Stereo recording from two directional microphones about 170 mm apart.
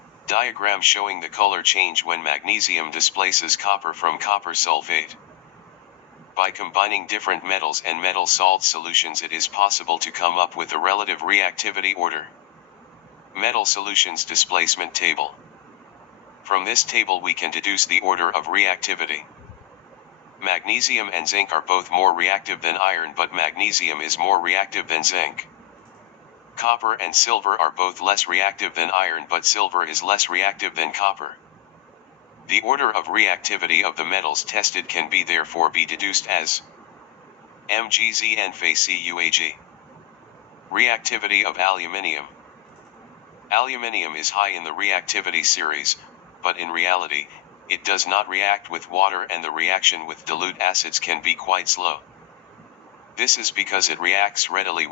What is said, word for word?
Diagram showing the color change when magnesium displaces copper from copper sulfate. By combining different metals and metal salt solutions, it is possible to come up with a relative reactivity order. Metal solutions displacement table. From this table we can deduce the order of reactivity. Magnesium and zinc are both more reactive than iron, but magnesium is more reactive than zinc. Copper and silver are both less reactive than iron, but silver is less reactive than copper. The order of reactivity of the metals tested can be therefore be deduced as M G Z N F A C U A G. Reactivity of aluminium. Aluminium is high in the reactivity series, but in reality, it does not react with water, and the reaction with dilute acids can be quite slow. This is because it reacts readily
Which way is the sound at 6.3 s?
55° left (ahead or behind).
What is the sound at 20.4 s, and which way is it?
Speech, 50° left (ahead or behind).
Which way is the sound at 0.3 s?
55° left (ahead or behind).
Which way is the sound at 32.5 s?
50° left (ahead or behind).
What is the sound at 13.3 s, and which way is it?
Speech, 50° left (ahead or behind).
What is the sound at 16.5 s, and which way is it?
Speech, 50° left (ahead or behind).